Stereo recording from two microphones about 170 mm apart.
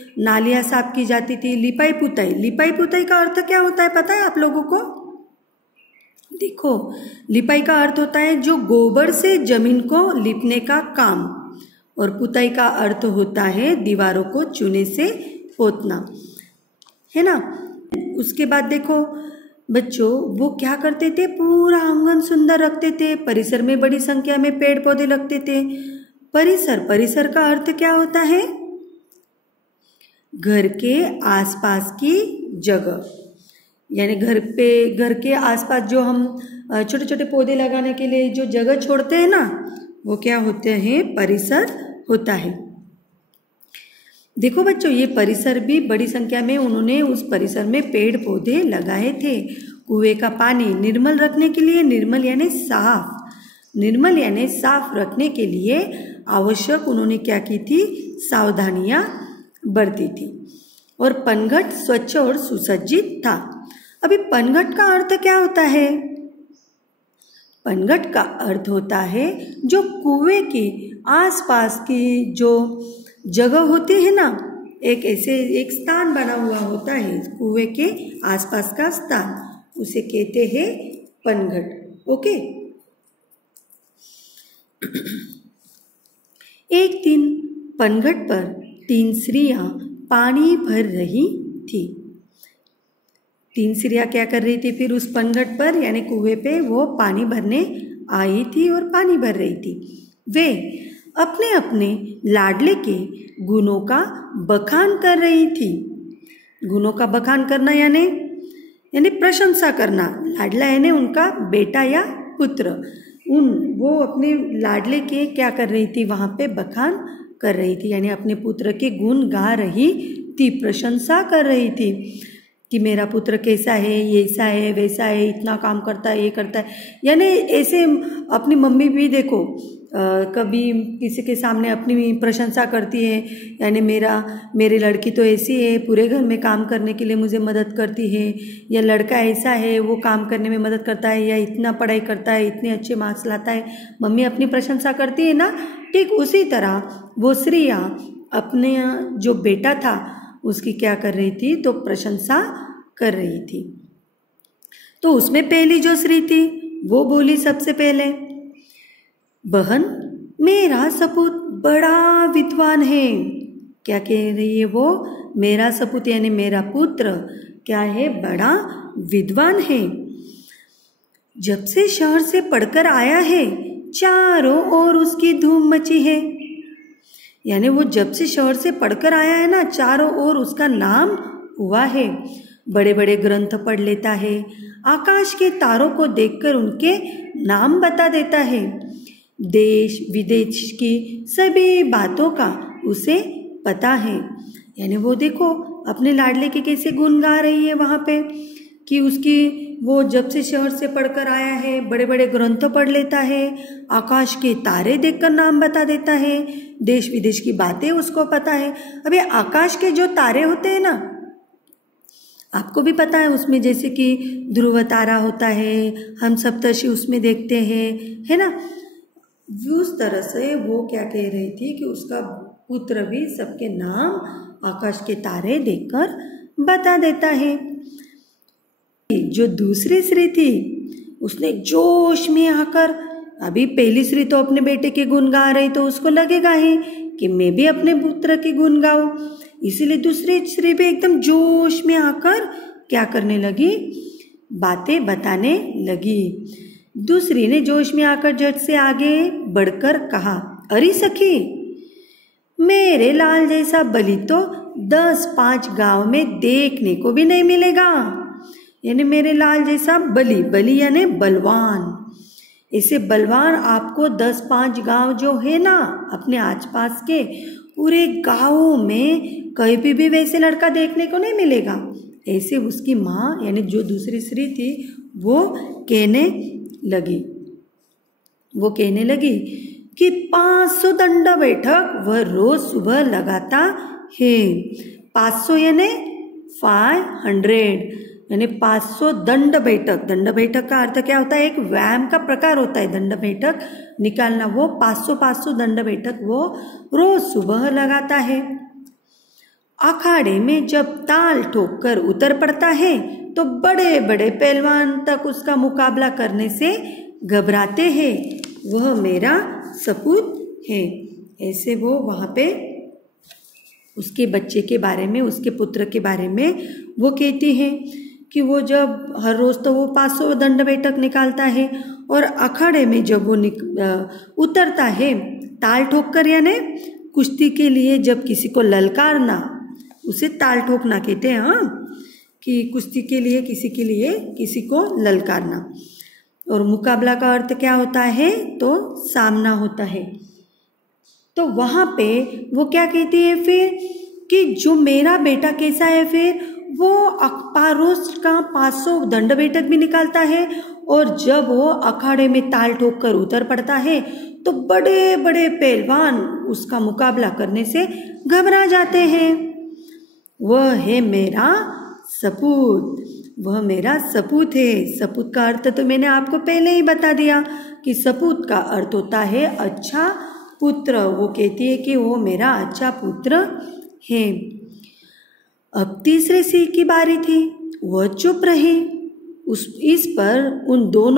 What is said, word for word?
नालियाँ साफ की जाती थी। लिपाई पुताई, लिपाई पुताई का अर्थ क्या होता है पता है आप लोगों को? देखो, लिपाई का अर्थ होता है जो गोबर से जमीन को लिपने का काम, और पुताई का अर्थ होता है दीवारों को चूने से पोतना, है ना। उसके बाद देखो बच्चों, वो क्या करते थे, पूरा आंगन सुंदर रखते थे, परिसर में बड़ी संख्या में पेड़ पौधे लगते थे। परिसर, परिसर का अर्थ क्या होता है? घर के आसपास की जगह, यानी घर पे, घर के आसपास जो हम छोटे छोटे पौधे लगाने के लिए जो जगह छोड़ते हैं ना, वो क्या होते हैं? परिसर होता है। देखो बच्चों, ये परिसर भी बड़ी संख्या में उन्होंने उस परिसर में पेड़ पौधे लगाए थे। कुएं का पानी निर्मल रखने के लिए, निर्मल यानी साफ, निर्मल यानी साफ रखने के लिए आवश्यक उन्होंने क्या की थी? सावधानियां बरती थी। और पनघट स्वच्छ और सुसज्जित था। अभी पनघट का अर्थ क्या होता है? पनघट का अर्थ होता है जो कुएं के आसपास की जो जगह होती है ना, एक ऐसे एक स्थान बना हुआ होता है कुएं के आसपास का स्थान, उसे कहते हैं पनघट। ओके। एक दिन पनघट पर तीन स्त्रियां पानी भर रही थी। तीन स्त्रियां क्या कर रही थी फिर उस पनघट पर, यानी कुएं पे वो पानी भरने आई थी और पानी भर रही थी। वे अपने अपने लाडले के गुणों का बखान कर रही थी। गुणों का बखान करना यानी यानी प्रशंसा करना। लाडला यानी उनका बेटा या पुत्र, उन वो अपने लाडले के क्या कर रही थी? वहाँ पे बखान कर रही थी, यानी अपने पुत्र के गुण गा रही थी, प्रशंसा कर रही थी कि मेरा पुत्र कैसा है, ये ऐसा है, वैसा है, इतना काम करता है, ये करता है। यानी ऐसे अपनी मम्मी भी देखो आ, कभी किसी के सामने अपनी प्रशंसा करती है, यानी मेरा मेरी लड़की तो ऐसी है, पूरे घर में काम करने के लिए मुझे मदद करती है, या लड़का ऐसा है, वो काम करने में मदद करता है, या इतना पढ़ाई करता है, इतने अच्छे मार्क्स लाता है, मम्मी अपनी प्रशंसा करती है ना। ठीक उसी तरह वो स्त्रियाँ अपने जो बेटा था उसकी क्या कर रही थी? तो प्रशंसा कर रही थी। तो उसमें पहली जो स्त्री थी वो बोली सबसे पहले, बहन मेरा सपूत बड़ा विद्वान है। क्या कह रही है वो? मेरा सपूत यानी मेरा पुत्र क्या है? बड़ा विद्वान है। जब से शहर से पढ़कर आया है चारों ओर उसकी धूम मची है। यानी वो जब से शहर से पढ़कर आया है ना, चारों ओर उसका नाम हुआ है। बड़े बड़े ग्रंथ पढ़ लेता है, आकाश के तारों को देखकर उनके नाम बता देता है, देश विदेश की सभी बातों का उसे पता है। यानी वो देखो अपने लाडले के कैसे गुण गा रही है वहाँ पे कि उसकी वो जब से शहर से पढ़कर आया है बड़े बड़े ग्रंथ पढ़ लेता है, आकाश के तारे देखकर नाम बता देता है, देश विदेश की बातें उसको पता है। अभी आकाश के जो तारे होते हैं ना, आपको भी पता है उसमें जैसे कि ध्रुव तारा होता है, हम सप्तर्षि उसमें देखते हैं, है ना। उस तरह से वो क्या कह रही थी कि उसका पुत्र भी सबके नाम आकाश के तारे देखकर बता देता है। जो दूसरी स्त्री थी उसने जोश में आकर, अभी पहली स्त्री तो अपने बेटे के गुण गा रही तो उसको लगेगा ही कि मैं भी अपने पुत्र के गुण गाऊं, इसीलिए दूसरी स्त्री भी एकदम जोश में आकर क्या करने लगी, बातें बताने लगी। दूसरी ने जोश में आकर झट से आगे बढ़कर कहा, अरे सखी, मेरे लाल जैसा बलि तो दस पांच गांव में देखने को भी नहीं मिलेगा। यानी मेरे लाल जैसा बलि, बलि यानी बलवान, ऐसे बलवान आपको दस पांच गांव जो है ना अपने आसपास के पूरे गांवों में कहीं भी, भी वैसे लड़का देखने को नहीं मिलेगा। ऐसे उसकी माँ यानी जो दूसरी स्त्री थी वो कहने लगी वो कहने लगी कि पाँच सौ दंड बैठक वह रोज सुबह लगाता है। पाँच सौ यानी फाइव हंड्रेड यानी पाँच सौ दंड बैठक। दंड बैठक का अर्थ क्या होता है, एक व्यायाम का प्रकार होता है दंड बैठक निकालना। वो पाँच सौ पाँच सौ दंड बैठक वो रोज सुबह लगाता है। अखाड़े में जब ताल ठोक कर उतर पड़ता है तो बड़े बड़े पहलवान तक उसका मुकाबला करने से घबराते हैं। वह मेरा सपूत है। ऐसे वो वहाँ पे उसके बच्चे के बारे में, उसके पुत्र के बारे में वो कहती है कि वो जब हर रोज़ तो वो पाँच सौ दंड बैठक निकालता है और अखाड़े में जब वो निक, उतरता है ताल ठोक कर, यानी कुश्ती के लिए जब किसी को ललकारना, उसे ताल ठोकना कहते हैं। हाँ, कि कुश्ती के लिए किसी के लिए किसी को ललकारना। और मुकाबला का अर्थ क्या होता है, तो सामना होता है। तो वहाँ पे वो क्या कहती है फिर कि जो मेरा बेटा कैसा है, फिर वो रोज का पाँच सौ दंड बैठक भी निकालता है और जब वो अखाड़े में ताल ठोक कर उतर पड़ता है तो बड़े बड़े पहलवान उसका मुकाबला करने से घबरा जाते हैं। वह है मेरा सपूत, वह मेरा सपूत है। सपूत का अर्थ तो मैंने आपको पहले ही बता दिया कि सपूत का अर्थ होता है अच्छा पुत्र। वो कहती है कि वो मेरा अच्छा पुत्र है। अब तीसरे सिंह की बारी थी। वह चुप रही। उस इस पर उन दोनों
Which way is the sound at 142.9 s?
45° left (ahead or behind).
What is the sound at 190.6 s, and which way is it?
A woman's voice, 45° left (ahead or behind).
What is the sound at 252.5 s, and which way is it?
A woman's voice, 45° left (ahead or behind).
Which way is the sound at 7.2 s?
55° left (ahead or behind).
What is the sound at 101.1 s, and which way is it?
A woman's voice, 45° left (ahead or behind).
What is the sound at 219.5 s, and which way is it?
A woman's voice, 55° left (ahead or behind).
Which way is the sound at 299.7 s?
50° left (ahead or behind).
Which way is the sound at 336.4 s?
40° left (ahead or behind).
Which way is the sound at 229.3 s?
45° left (ahead or behind).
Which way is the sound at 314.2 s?
45° left (ahead or behind).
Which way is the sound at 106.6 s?
45° left (ahead or behind).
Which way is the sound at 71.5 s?
40° left (ahead or behind).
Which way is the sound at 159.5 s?
50° left (ahead or behind).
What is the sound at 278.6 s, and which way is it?
A woman's voice, 45° left (ahead or behind).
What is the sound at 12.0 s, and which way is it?
A woman's voice, 50° left (ahead or behind).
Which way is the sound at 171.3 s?
45° left (ahead or behind).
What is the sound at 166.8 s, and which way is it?
A woman's voice, 45° left (ahead or behind).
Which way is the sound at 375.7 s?
45° left (ahead or behind).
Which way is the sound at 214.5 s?
50° left (ahead or behind).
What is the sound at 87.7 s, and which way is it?
A woman's voice, 50° left (ahead or behind).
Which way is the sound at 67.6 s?
45° left (ahead or behind).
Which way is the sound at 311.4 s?
65° left (ahead or behind).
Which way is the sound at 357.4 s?
45° left (ahead or behind).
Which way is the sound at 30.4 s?
55° left (ahead or behind).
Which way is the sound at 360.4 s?
45° left (ahead or behind).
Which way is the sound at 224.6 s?
55° left (ahead or behind).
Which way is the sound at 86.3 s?
45° left (ahead or behind).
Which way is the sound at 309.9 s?
70° left (ahead or behind).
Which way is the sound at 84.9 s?
90° left.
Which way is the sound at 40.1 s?
60° left (ahead or behind).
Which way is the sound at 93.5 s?
45° left (ahead or behind).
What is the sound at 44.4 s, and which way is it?
A woman's voice, 50° left (ahead or behind).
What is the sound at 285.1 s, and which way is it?
A woman's voice, 50° left (ahead or behind).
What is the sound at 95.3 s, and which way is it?
A woman's voice, 55° left (ahead or behind).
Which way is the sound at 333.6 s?
60° left (ahead or behind).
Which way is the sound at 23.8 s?
50° left (ahead or behind).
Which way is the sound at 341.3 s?
45° left (ahead or behind).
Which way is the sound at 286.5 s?
45° left (ahead or behind).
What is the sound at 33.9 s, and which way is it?
A woman's voice, 55° left (ahead or behind).